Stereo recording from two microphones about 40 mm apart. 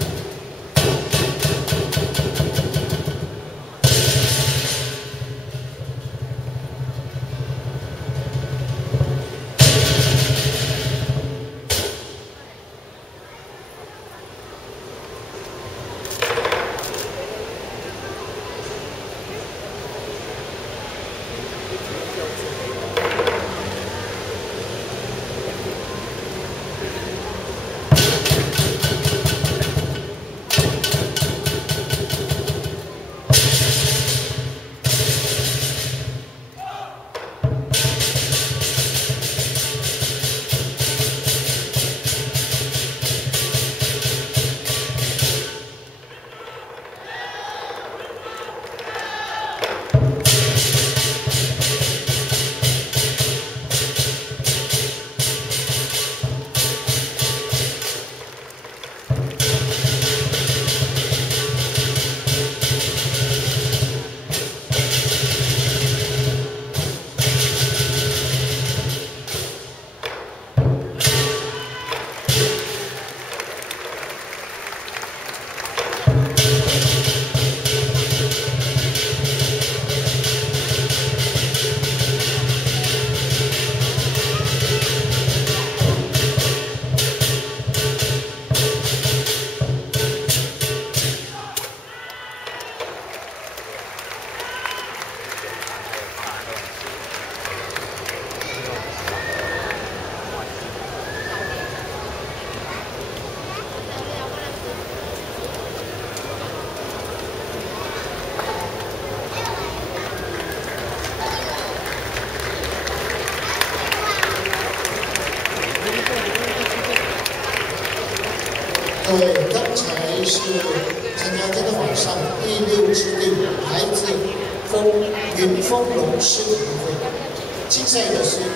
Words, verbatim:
各位，刚才是参加这个晚上第六支队伍来自风云丰龙狮体育会，竞赛的是。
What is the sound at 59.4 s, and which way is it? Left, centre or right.
Music, centre.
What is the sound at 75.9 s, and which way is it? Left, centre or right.
Music, centre.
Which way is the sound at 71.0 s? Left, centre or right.
Centre.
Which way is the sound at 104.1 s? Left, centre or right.
Centre.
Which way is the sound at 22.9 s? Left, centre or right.
Centre.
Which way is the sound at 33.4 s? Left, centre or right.
Centre.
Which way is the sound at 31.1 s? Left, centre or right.
Centre.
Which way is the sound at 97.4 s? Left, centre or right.
Centre.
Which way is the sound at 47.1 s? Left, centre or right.
Centre.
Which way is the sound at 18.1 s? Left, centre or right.
Centre.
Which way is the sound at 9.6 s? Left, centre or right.
Centre.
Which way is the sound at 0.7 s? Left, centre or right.
Centre.